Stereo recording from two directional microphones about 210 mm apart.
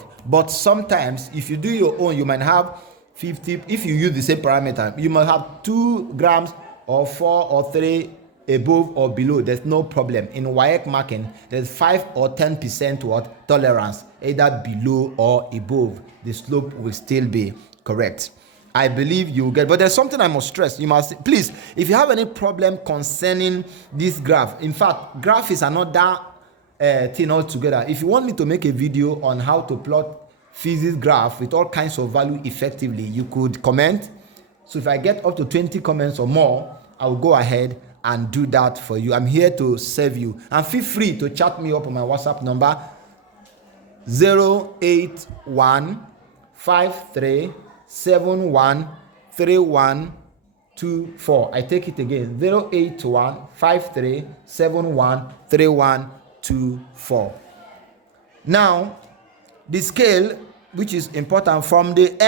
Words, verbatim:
But sometimes, if you do your own, you might have fifty. If you use the same parameter, you might have two grams or four or three above or below. There's no problem. In W A E C marking, there's five or ten percent what tolerance, either below or above. The slope will still be correct. I believe you will get, but there's something I must stress. You must, please, if you have any problem concerning this graph, in fact, graph is another uh, thing altogether. If you want me to make a video on how to plot physics graph with all kinds of value effectively, you could comment. So if I get up to twenty comments or more, I will go ahead and do that for you. I'm here to serve you. And feel free to chat me up on my WhatsApp number zero eight one five three seven one three one two four. I take it again, zero eight one five three seven one three one two four. Now, the scale, which is important, from the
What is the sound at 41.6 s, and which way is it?
Speech, 55° right (ahead or behind).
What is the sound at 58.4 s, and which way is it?
Speech, 60° right (ahead or behind).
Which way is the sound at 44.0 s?
55° right (ahead or behind).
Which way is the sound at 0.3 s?
45° right (ahead or behind).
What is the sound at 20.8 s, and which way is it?
Speech, 60° right (ahead or behind).